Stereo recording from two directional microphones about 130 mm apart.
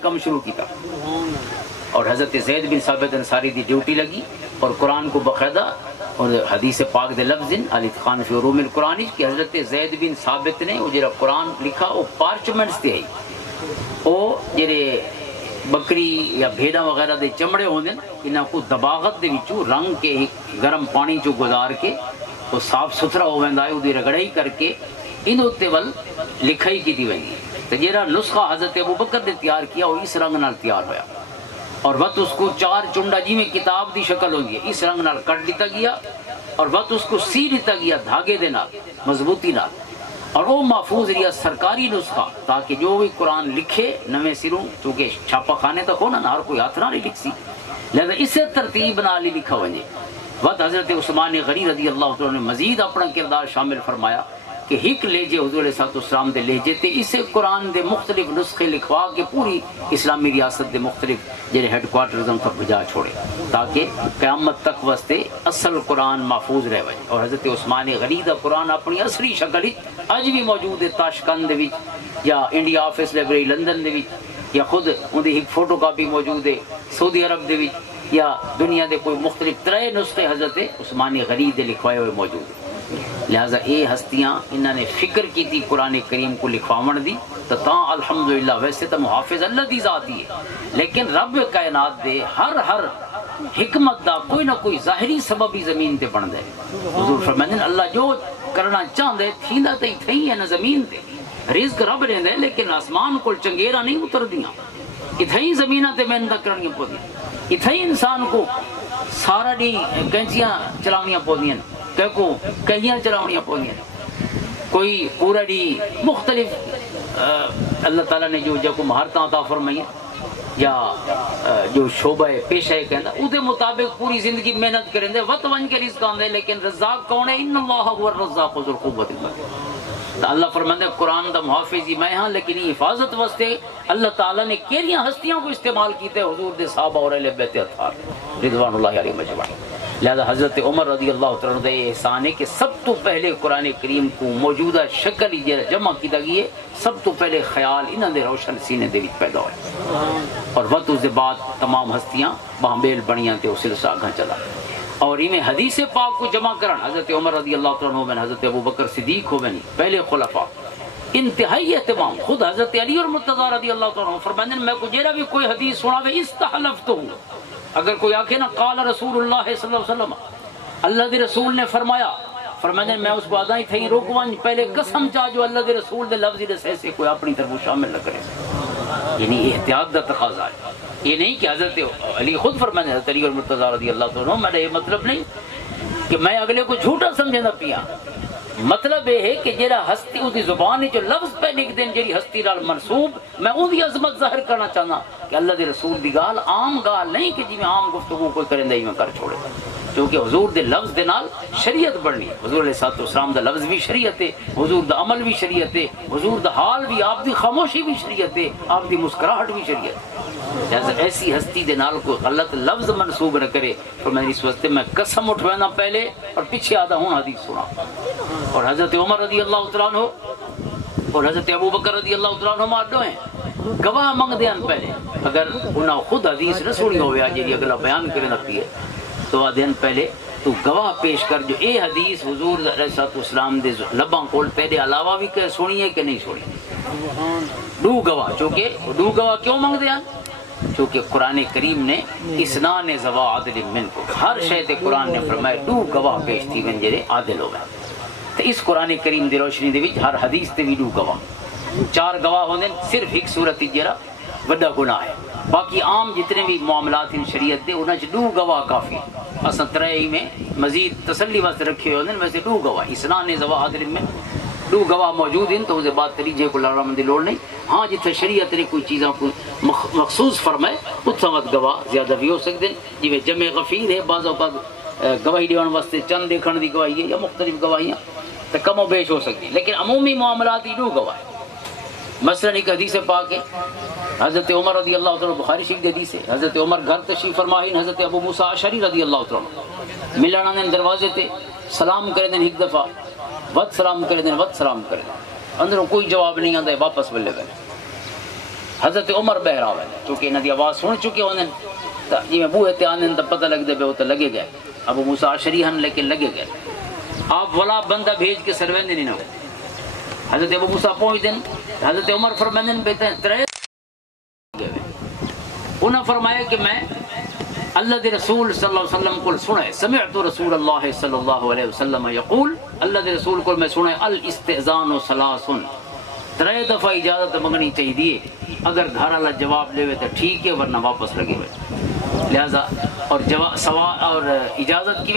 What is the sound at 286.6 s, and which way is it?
A man's voice, 30° right (ahead or behind).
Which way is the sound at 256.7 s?
20° left (ahead or behind).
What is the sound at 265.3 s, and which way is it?
A man's voice, 35° left (ahead or behind).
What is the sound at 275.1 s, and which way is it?
A man's voice, 15° left (ahead or behind).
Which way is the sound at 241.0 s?
25° left (ahead or behind).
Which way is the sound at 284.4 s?
20° left (ahead or behind).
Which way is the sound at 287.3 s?
35° right (ahead or behind).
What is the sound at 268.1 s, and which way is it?
A man's voice, 40° left (ahead or behind).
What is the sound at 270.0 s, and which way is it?
A man's voice, centre (ahead or behind).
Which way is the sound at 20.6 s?
30° left (ahead or behind).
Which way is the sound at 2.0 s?
25° left (ahead or behind).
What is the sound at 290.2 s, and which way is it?
A man's voice, 30° right (ahead or behind).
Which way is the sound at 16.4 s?
25° left (ahead or behind).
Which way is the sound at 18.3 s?
25° left (ahead or behind).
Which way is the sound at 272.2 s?
10° left (ahead or behind).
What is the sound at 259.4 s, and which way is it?
Speech, 30° left (ahead or behind).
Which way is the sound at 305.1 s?
Centre (ahead or behind).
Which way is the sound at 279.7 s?
5° right (ahead or behind).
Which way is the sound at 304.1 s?
35° right (ahead or behind).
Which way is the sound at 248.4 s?
25° left (ahead or behind).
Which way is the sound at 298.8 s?
25° left (ahead or behind).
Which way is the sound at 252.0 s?
20° left (ahead or behind).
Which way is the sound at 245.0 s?
25° left (ahead or behind).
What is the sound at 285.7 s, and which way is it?
A man's voice, 25° left (ahead or behind).